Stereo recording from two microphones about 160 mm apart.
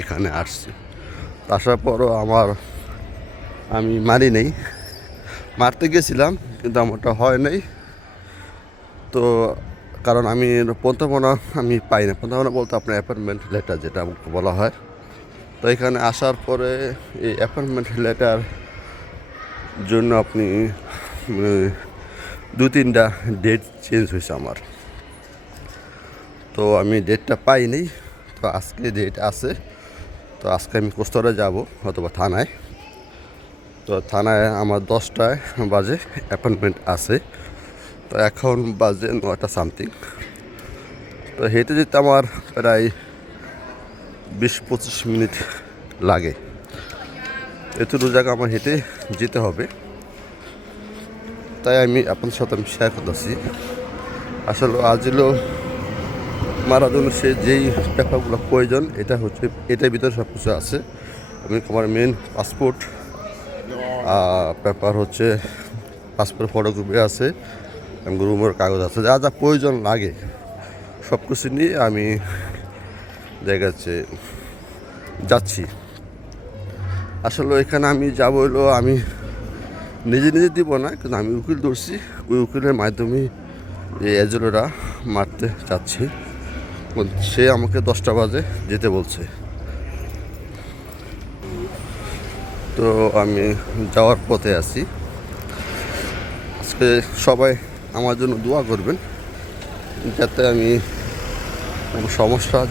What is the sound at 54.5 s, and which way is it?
Speech, 20° right (ahead or behind).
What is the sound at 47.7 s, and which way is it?
Speech, 15° right (ahead or behind).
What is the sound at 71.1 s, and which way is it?
A man's voice, 15° right (ahead or behind).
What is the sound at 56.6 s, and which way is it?
Speech, 10° right (ahead or behind).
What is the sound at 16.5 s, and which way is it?
Speech, 25° right (ahead or behind).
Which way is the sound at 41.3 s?
15° right (ahead or behind).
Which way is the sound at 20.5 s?
10° right (ahead or behind).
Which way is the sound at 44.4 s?
20° right (ahead or behind).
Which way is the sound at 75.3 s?
10° right (ahead or behind).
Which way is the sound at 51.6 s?
25° right (ahead or behind).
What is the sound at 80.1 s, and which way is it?
A man's voice, 20° right (ahead or behind).